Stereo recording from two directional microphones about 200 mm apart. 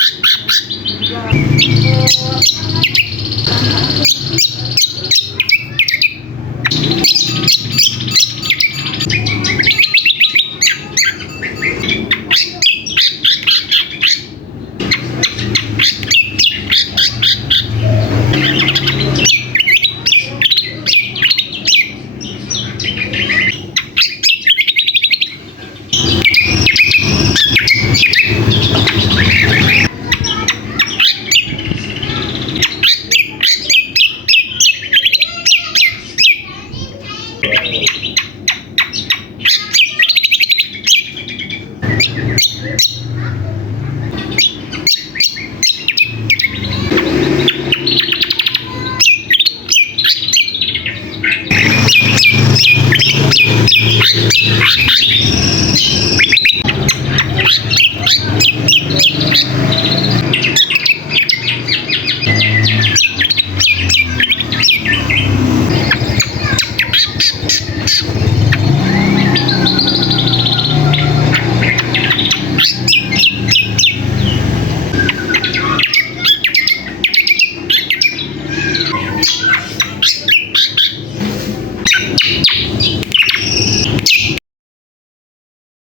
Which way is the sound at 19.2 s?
30° right (ahead or behind).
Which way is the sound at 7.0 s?
25° right (ahead or behind).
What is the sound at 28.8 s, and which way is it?
Bird, centre (ahead or behind).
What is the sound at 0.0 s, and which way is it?
Bird, 15° right (ahead or behind).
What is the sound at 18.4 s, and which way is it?
Squawk, 30° right (ahead or behind).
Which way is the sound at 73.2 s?
30° right (ahead or behind).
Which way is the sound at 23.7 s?
30° right (ahead or behind).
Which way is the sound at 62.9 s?
10° right (ahead or behind).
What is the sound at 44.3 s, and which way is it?
Bird, 10° right (ahead or behind).